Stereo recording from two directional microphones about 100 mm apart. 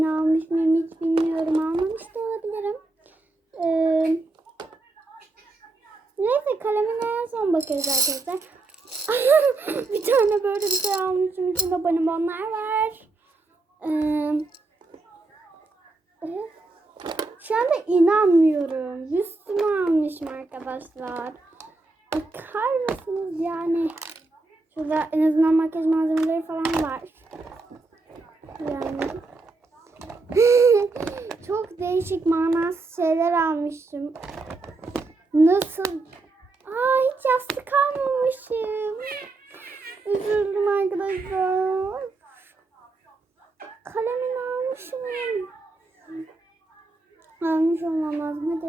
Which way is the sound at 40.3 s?
15° right (ahead or behind).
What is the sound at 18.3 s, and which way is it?
A child's voice, 25° right (ahead or behind).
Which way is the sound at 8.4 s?
20° right (ahead or behind).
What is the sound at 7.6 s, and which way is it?
Speech, 30° right (ahead or behind).